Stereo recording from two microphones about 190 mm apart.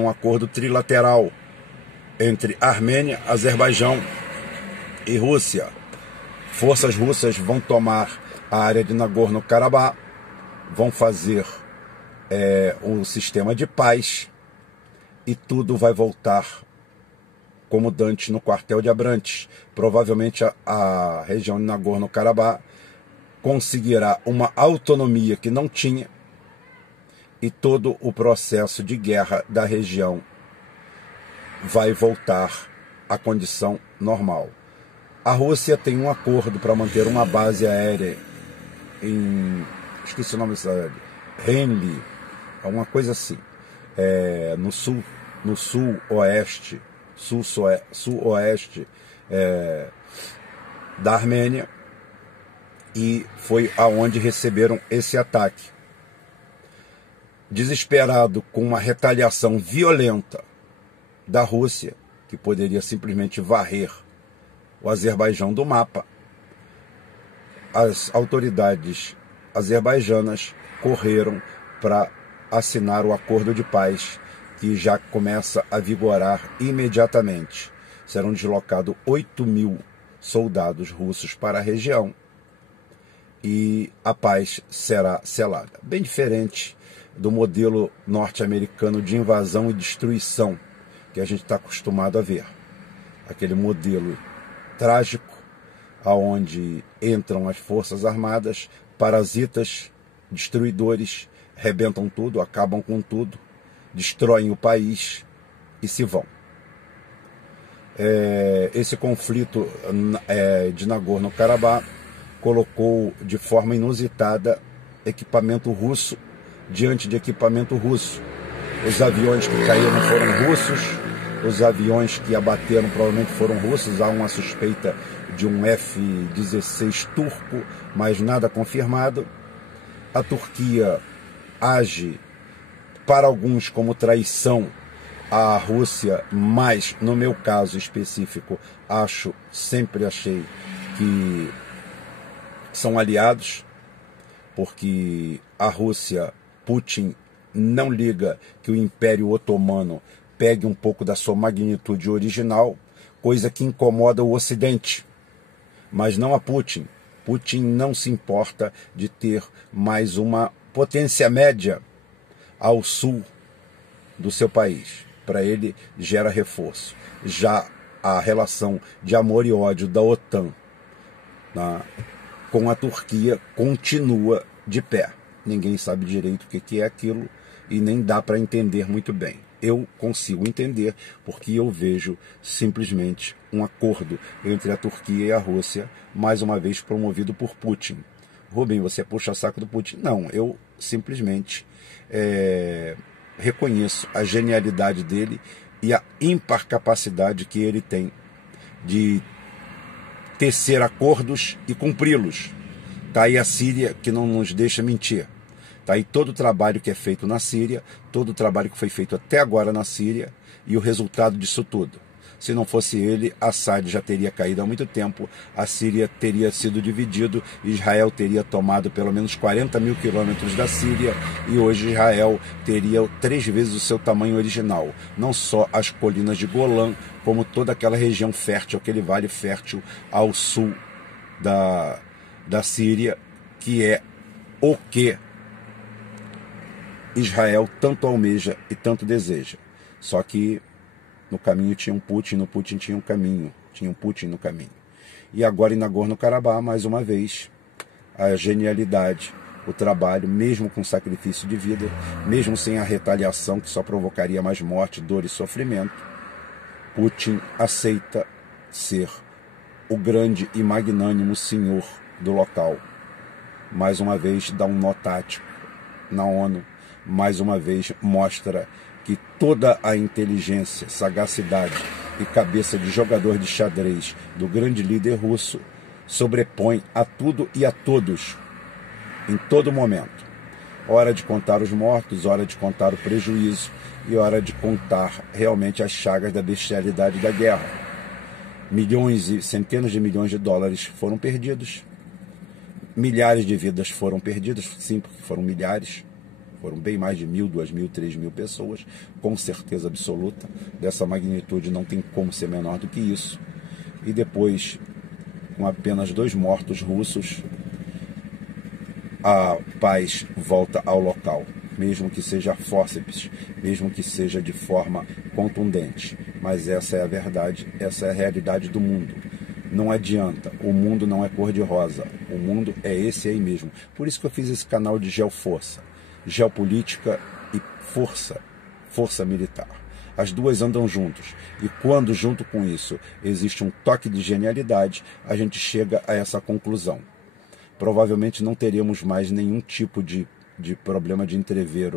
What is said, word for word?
um acordo trilateral entre Armênia, Azerbaijão e Rússia. Forças russas vão tomar a área de Nagorno-Karabakh, vão fazer é, um sistema de paz e tudo vai voltar como dantes no quartel de Abrantes. Provavelmente a, a região de Nagorno-Karabakh conseguirá uma autonomia que não tinha e todo o processo de guerra da região vai voltar à condição normal. A Rússia tem um acordo para manter uma base aérea em... esqueci o nome dessa... Henli, alguma coisa assim, é, no sul, no sul-oeste, sul-oeste é, da Armênia, e foi aonde receberam esse ataque. Desesperado com uma retaliação violenta da Rússia, que poderia simplesmente varrer o Azerbaijão do mapa, as autoridades azerbaijanas correram para assinar o acordo de paz, que já começa a vigorar imediatamente. Serão deslocados oito mil soldados russos para a região e a paz será selada. Bem diferente do modelo norte-americano de invasão e destruição que a gente está acostumado a ver. Aquele modelo trágico, aonde entram as forças armadas, parasitas, destruidores, rebentam tudo, acabam com tudo, destroem o país e se vão. É, esse conflito é, de Nagorno-Karabakh colocou de forma inusitada equipamento russo diante de equipamento russo. Os aviões que caíram foram russos, os aviões que abateram provavelmente foram russos. Há uma suspeita de um F dezesseis turco, mas nada confirmado. A Turquia age para alguns como traição à Rússia, mas no meu caso específico, acho, sempre achei que são aliados, porque a Rússia, Putin não liga que o Império Otomano pegue um pouco da sua magnitude original, coisa que incomoda o Ocidente, mas não a Putin. Putin não se importa de ter mais uma potência média ao sul do seu país. Para ele, gera reforço. Já a relação de amor e ódio da OTAN tá? Com a Turquia continua de pé. Ninguém sabe direito o que é aquilo e nem dá para entender muito bem. Eu consigo entender porque eu vejo simplesmente um acordo entre a Turquia e a Rússia, mais uma vez promovido por Putin. Rubem, você puxa saco do Putin? Não, eu simplesmente é, reconheço a genialidade dele e a ímpar capacidade que ele tem de tecer acordos e cumpri-los. Tá aí a Síria, que não nos deixa mentir. Tá aí todo o trabalho que é feito na Síria, todo o trabalho que foi feito até agora na Síria e o resultado disso tudo. Se não fosse ele, Assad já teria caído há muito tempo, a Síria teria sido dividido, Israel teria tomado pelo menos quarenta mil quilômetros da Síria e hoje Israel teria três vezes o seu tamanho original. Não só as colinas de Golã, como toda aquela região fértil, aquele vale fértil ao sul da, da Síria, que é o que Israel tanto almeja e tanto deseja. Só que no caminho tinha um Putin, no Putin tinha um caminho, tinha um Putin no caminho. E agora em Nagorno-Karabakh, mais uma vez, a genialidade, o trabalho, mesmo com sacrifício de vida, mesmo sem a retaliação que só provocaria mais morte, dor e sofrimento, Putin aceita ser o grande e magnânimo senhor do local. Mais uma vez dá um nó tático na ONU, mais uma vez mostra que toda a inteligência, sagacidade e cabeça de jogador de xadrez do grande líder russo sobrepõe a tudo e a todos, em todo momento. Hora de contar os mortos, hora de contar o prejuízo e hora de contar realmente as chagas da bestialidade da guerra. Milhões e centenas de milhões de dólares foram perdidos, milhares de vidas foram perdidas, sim, porque foram milhares. Foram bem mais de mil, duas mil, três mil pessoas, com certeza absoluta. Dessa magnitude não tem como ser menor do que isso. E depois, com apenas dois mortos russos, a paz volta ao local. Mesmo que seja fórceps, mesmo que seja de forma contundente. Mas essa é a verdade, essa é a realidade do mundo. Não adianta, o mundo não é cor-de-rosa. O mundo é esse aí mesmo. Por isso que eu fiz esse canal de Geoforça. Geopolítica e força, força militar. As duas andam juntos. E quando, junto com isso, existe um toque de genialidade, a gente chega a essa conclusão. Provavelmente não teremos mais nenhum tipo de, de problema de entrever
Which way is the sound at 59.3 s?
10° right (ahead or behind).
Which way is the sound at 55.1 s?
25° right (ahead or behind).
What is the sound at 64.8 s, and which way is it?
Speech, 10° right (ahead or behind).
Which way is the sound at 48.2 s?
15° right (ahead or behind).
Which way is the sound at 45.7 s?
50° right (ahead or behind).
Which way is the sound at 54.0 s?
10° right (ahead or behind).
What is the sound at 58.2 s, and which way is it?
Speech, 30° right (ahead or behind).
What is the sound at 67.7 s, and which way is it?
Speech, 30° right (ahead or behind).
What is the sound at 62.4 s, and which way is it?
Speech, 10° right (ahead or behind).